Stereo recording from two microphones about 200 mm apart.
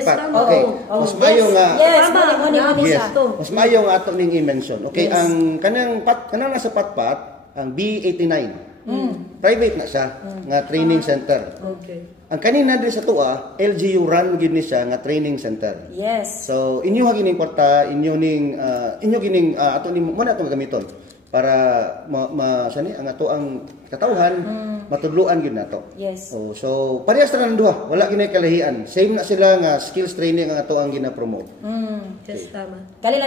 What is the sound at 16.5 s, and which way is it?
A man's voice, 45° right (ahead or behind).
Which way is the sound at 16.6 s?
45° right (ahead or behind).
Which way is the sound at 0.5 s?
45° right (ahead or behind).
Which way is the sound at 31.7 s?
15° right (ahead or behind).